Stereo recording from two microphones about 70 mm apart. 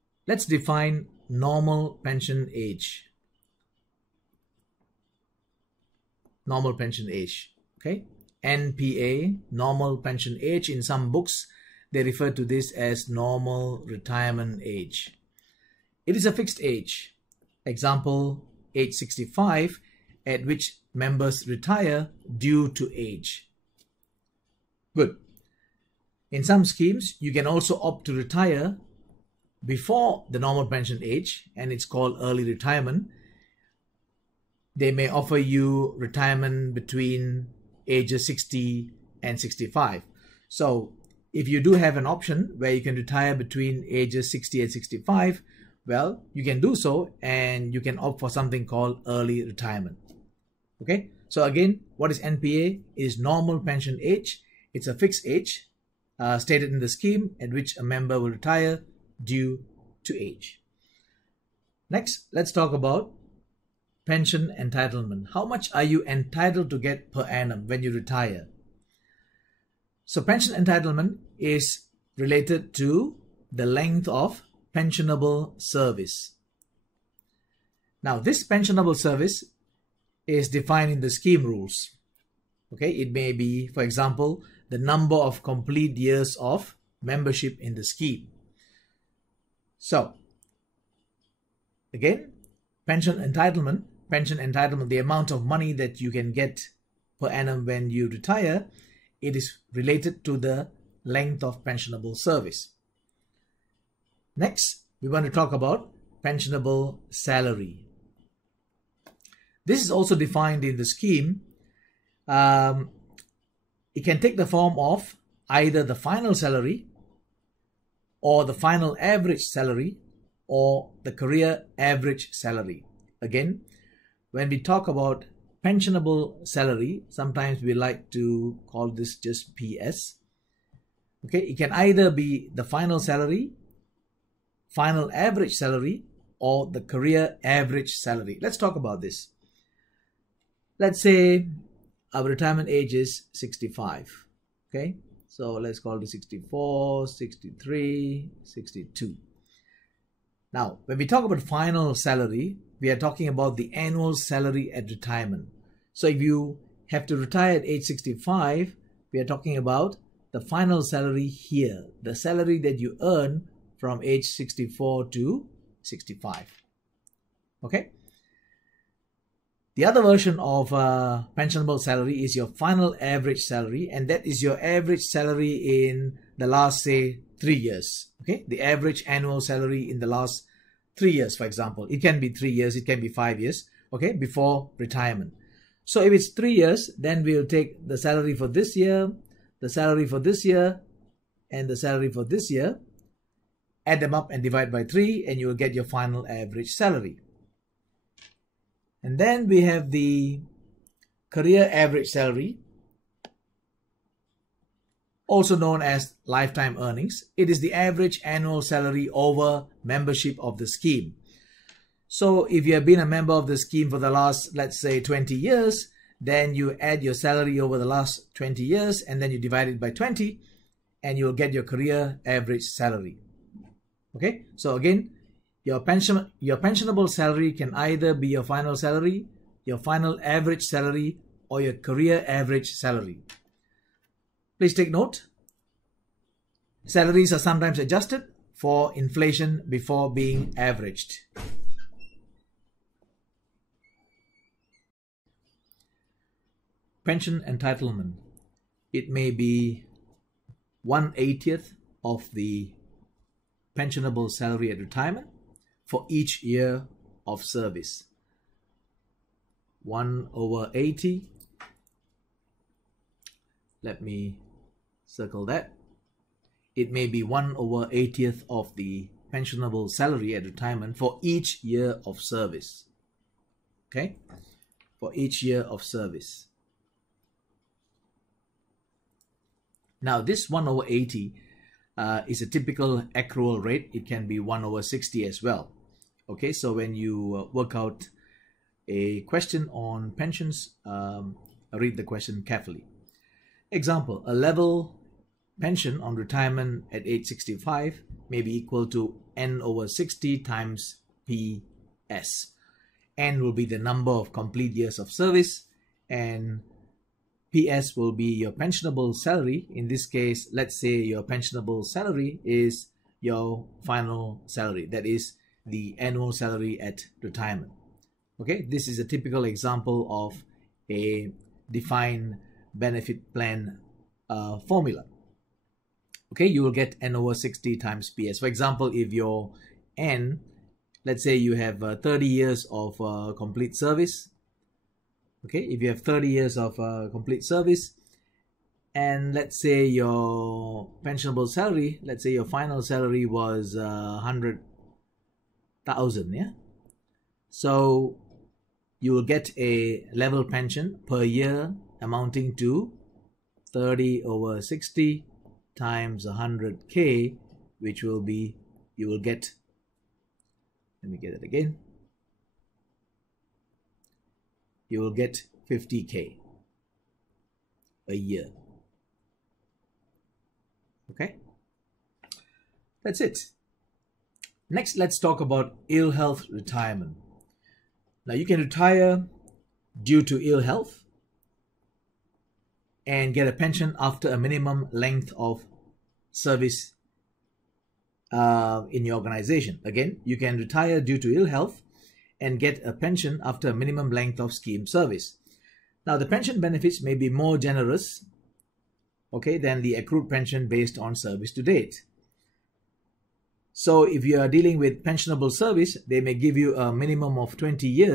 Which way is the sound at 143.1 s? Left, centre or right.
Centre.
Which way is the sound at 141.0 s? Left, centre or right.
Centre.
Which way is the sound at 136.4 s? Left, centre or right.
Centre.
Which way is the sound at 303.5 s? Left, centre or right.
Right.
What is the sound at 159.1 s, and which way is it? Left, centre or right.
Speech, centre.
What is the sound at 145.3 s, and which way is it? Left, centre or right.
Speech, centre.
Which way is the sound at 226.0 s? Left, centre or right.
Centre.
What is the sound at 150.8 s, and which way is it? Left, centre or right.
Speech, centre.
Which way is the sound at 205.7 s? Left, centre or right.
Right.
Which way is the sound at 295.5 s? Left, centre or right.
Right.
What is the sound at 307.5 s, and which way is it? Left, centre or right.
Speech, right.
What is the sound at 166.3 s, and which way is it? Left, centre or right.
Speech, centre.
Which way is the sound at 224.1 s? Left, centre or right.
Centre.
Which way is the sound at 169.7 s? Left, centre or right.
Right.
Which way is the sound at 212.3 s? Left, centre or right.
Right.